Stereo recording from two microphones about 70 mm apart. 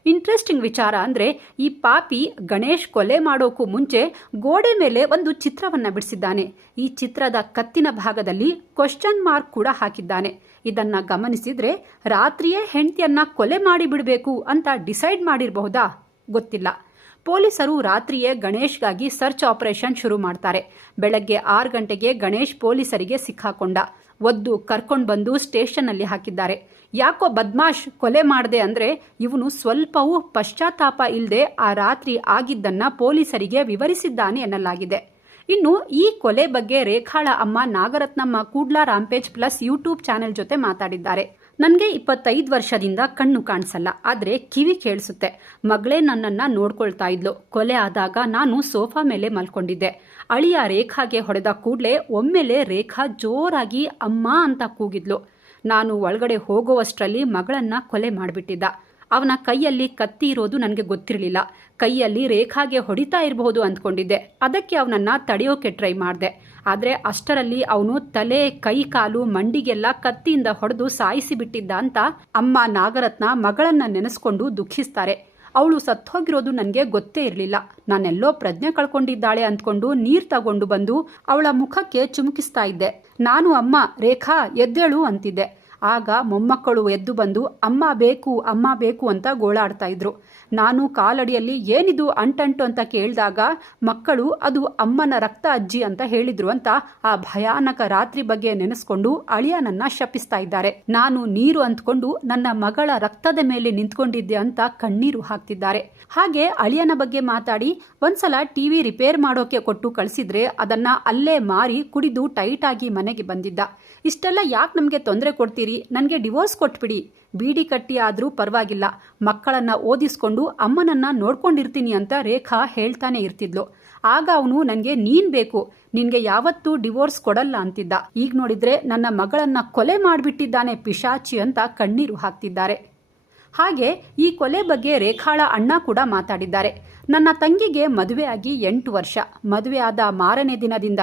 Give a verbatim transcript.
Interesting ವಿಚಾರ ಅಂದರೆ ಈ ಪಾಪಿ ಗಣೇಶ್ ಕೊಲೆ ಮಾಡೋಕ್ಕೂ ಮುಂಚೆ ಗೋಡೆ ಮೇಲೆ ಒಂದು ಚಿತ್ರವನ್ನು ಬಿಡಿಸಿದ್ದಾನೆ. ಈ ಚಿತ್ರದ ಕತ್ತಿನ ಭಾಗದಲ್ಲಿ ಕ್ವಶನ್ ಮಾರ್ಕ್ ಕೂಡ ಹಾಕಿದ್ದಾನೆ. ಇದನ್ನ ಗಮನಿಸಿದ್ರೆ ರಾತ್ರಿಯೇ ಹೆಂಡತಿಯನ್ನ ಕೊಲೆ ಮಾಡಿ ಬಿಡಬೇಕು ಅಂತ ಡಿಸೈಡ್ ಮಾಡಿರಬಹುದಾ ಗೊತ್ತಿಲ್ಲ. ಪೊಲೀಸರು ರಾತ್ರಿಯೇ ಗಣೇಶ್ಗಾಗಿ ಸರ್ಚ್ ಆಪರೇಷನ್ ಶುರು ಮಾಡ್ತಾರೆ. ಬೆಳಗ್ಗೆ ಆರು ಗಂಟೆಗೆ ಗಣೇಶ್ ಪೊಲೀಸರಿಗೆ ಸಿಕ್ಕಾಕೊಂಡ. ಒದ್ದು ಕರ್ಕೊಂಡು ಬಂದು ಸ್ಟೇಷನ್ನಲ್ಲಿ ಹಾಕಿದ್ದಾರೆ. ಯಾಕೋ ಬದ್ಮಾಶ್ ಕೊಲೆ ಮಾಡಿದೆ ಅಂದ್ರೆ ಇವನು ಸ್ವಲ್ಪವೂ ಪಶ್ಚಾತ್ತಾಪ ಇಲ್ಲದೆ ಆ ರಾತ್ರಿ ಆಗಿದ್ದನ್ನ ಪೊಲೀಸರಿಗೆ ವಿವರಿಸಿದ್ದಾನೆ ಎನ್ನಲಾಗಿದೆ. ಇನ್ನು ಈ ಕೊಲೆ ಬಗ್ಗೆ ರೇಖಾಳ ಅಮ್ಮ Nagarathnamma Kudle rampage plus YouTube channel ಜೊತೆ ಮಾತಾಡಿದ್ದಾರೆ. ನನಗೆ ಇಪ್ಪತ್ತೈದು ವರ್ಷದಿಂದ ಕಣ್ಣು ಕಾಣಿಸಲ್ಲ, ಆದರೆ ಕಿವಿ ಕೇಳಿಸುತ್ತೆ. ಮಗಳೇ ನನ್ನನ್ನ ನೋಡ್ಕೊಳ್ತಾ ಇದ್ಲು. ಕೊಲೆ ಆದಾಗ ನಾನು ಸೋಫಾ ಮೇಲೆ ಮಲ್ಕೊಂಡಿದ್ದೆ. ಅಳಿಯ ರೇಖಾಗೆ ಹೊಡೆದ ಕೂಡಲೇ ಒಮ್ಮೆಲೆ ರೇಖಾ ಜೋರಾಗಿ ಅಮ್ಮ ಅಂತ ಕೂಗಿದ್ಲು. ನಾನು ಒಳಗಡೆ ಹೋಗುವಷ್ಟರಲ್ಲಿ ಮಗಳನ್ನ ಕೊಲೆ ಮಾಡಿಬಿಟ್ಟಿದ್ದ. ಅವನ ಕೈಯಲ್ಲಿ ಕತ್ತಿ ಇರೋದು ನನಗೆ ಗೊತ್ತಿರಲಿಲ್ಲ. ಕೈಯಲ್ಲಿ ರೇಖಾಗೆ ಹೊಡಿತಾ ಇರಬಹುದು ಅಂದ್ಕೊಂಡಿದ್ದೆ. ಅದಕ್ಕೆ ಅವನನ್ನ ತಡೆಯೋಕೆ ಟ್ರೈ ಮಾಡಿದೆ. ಆದರೆ ಅಷ್ಟರಲ್ಲಿ ಅವನು ತಲೆ, ಕೈ, ಕಾಲು, ಮಂಡಿಗೆಲ್ಲ ಕತ್ತಿಯಿಂದ ಹೊಡೆದು ಸಾಯಿಸಿ ಬಿಟ್ಟಿದ್ದ ಅಂತ ಅಮ್ಮ ನಾಗರತ್ನ ಮಗಳನ್ನ ನೆನೆಸ್ಕೊಂಡು ದುಃಖಿಸ್ತಾರೆ. ಅವಳು ಸತ್ತೋಗಿರೋದು ನನಗೆ ಗೊತ್ತೇ ಇರಲಿಲ್ಲ. ನಾನೆಲ್ಲೋ ಪ್ರಜ್ಞೆ ಕಳ್ಕೊಂಡಿದ್ದಾಳೆ ಅಂದ್ಕೊಂಡು ನೀರು ತಗೊಂಡು ಬಂದು ಅವಳ ಮುಖಕ್ಕೆ ಚುಮುಕಿಸ್ತಾ ಇದ್ದೆ. ನಾನು ಅಮ್ಮ ರೇಖಾ ಎದ್ದೇಳು ಅಂತಿದ್ದೆ. ಆಗ ಮೊಮ್ಮಕ್ಕಳು ಎದ್ದು ಬಂದು ಅಮ್ಮ ಬೇಕು ಅಮ್ಮ ಬೇಕು ಅಂತ ಗೋಳಾಡ್ತಾ ಇದ್ರು. ನಾನು ಕಾಲಡಿಯಲ್ಲಿ ಏನಿದು ಅಂಟಂಟು ಅಂತ ಕೇಳಿದಾಗ ಮಕ್ಕಳು ಅದು ಅಮ್ಮನ ರಕ್ತ ಅಜ್ಜಿ ಅಂತ ಹೇಳಿದ್ರು ಅಂತ ಆ ಭಯಾನಕ ರಾತ್ರಿ ಬಗ್ಗೆ ನೆನೆಸ್ಕೊಂಡು ಅಳಿಯನನ್ನ ಶಪಿಸ್ತಾ ಇದ್ದಾರೆ. ನಾನು ನೀರು ಅಂದ್ಕೊಂಡು ನನ್ನ ಮಗಳ ರಕ್ತದ ಮೇಲೆ ನಿಂತ್ಕೊಂಡಿದ್ದೆ ಅಂತ ಕಣ್ಣೀರು ಹಾಕ್ತಿದ್ದಾರೆ. ಹಾಗೆ ಅಳಿಯನ ಬಗ್ಗೆ ಮಾತಾಡಿ ಒಂದ್ಸಲ ಟಿವಿ ರಿಪೇರ್ ಮಾಡೋಕೆ ಕೊಟ್ಟು ಕಳಿಸಿದ್ರೆ ಅದನ್ನ ಅಲ್ಲೇ ಮಾರಿ ಕುಡಿದು ಟೈಟ್ ಆಗಿ ಮನೆಗೆ ಬಂದಿದ್ದ. ಇಷ್ಟೆಲ್ಲ ಯಾಕೆ ನಮಗೆ ತೊಂದರೆ ಕೊಡ್ತೀರಿ, ನನಗೆ ಡಿವೋರ್ಸ್ ಕೊಟ್ಬಿಡಿ, ಬೀಡಿ ಕಟ್ಟಿ ಆದರೂ ಪರವಾಗಿಲ್ಲ, ಮಕ್ಕಳನ್ನ ಓದಿಸ್ಕೊಂಡು ಅಮ್ಮನನ್ನ ನೋಡ್ಕೊಂಡಿರ್ತೀನಿ ಅಂತ ರೇಖಾ ಹೇಳ್ತಾನೆ ಇರ್ತಿದ್ಲು. ಆಗ ಅವನು ನನಗೆ ನೀನ್ ಬೇಕು, ನಿನ್ಗೆ ಯಾವತ್ತೂ ಡಿವೋರ್ಸ್ ಕೊಡಲ್ಲ ಅಂತಿದ್ದ. ಈಗ ನೋಡಿದ್ರೆ ನನ್ನ ಮಗಳನ್ನ ಕೊಲೆ ಮಾಡಿಬಿಟ್ಟಿದ್ದಾನೆ ಪಿಶಾಚಿ ಅಂತ ಕಣ್ಣೀರು ಹಾಕ್ತಿದ್ದಾರೆ. ಹಾಗೆ ಈ ಕೊಲೆ ಬಗ್ಗೆ ರೇಖಾಳ ಅಣ್ಣ ಕೂಡ ಮಾತಾಡಿದ್ದಾರೆ. ನನ್ನ ತಂಗಿಗೆ ಮದುವೆ ಆಗಿ ಎಂಟು ವರ್ಷ. ಮದುವೆ ಆದ ಮಾರನೇ ದಿನದಿಂದ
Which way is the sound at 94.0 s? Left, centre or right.
Right.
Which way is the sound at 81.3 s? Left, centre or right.
Right.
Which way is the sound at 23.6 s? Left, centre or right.
Right.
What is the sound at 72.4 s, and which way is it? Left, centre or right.
A woman's voice, right.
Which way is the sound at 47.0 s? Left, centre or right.
Right.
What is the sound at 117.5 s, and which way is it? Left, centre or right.
Speech, right.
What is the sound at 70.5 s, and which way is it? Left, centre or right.
A woman's voice, right.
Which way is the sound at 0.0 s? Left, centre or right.
Right.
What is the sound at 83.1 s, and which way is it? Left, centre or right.
A woman's voice, right.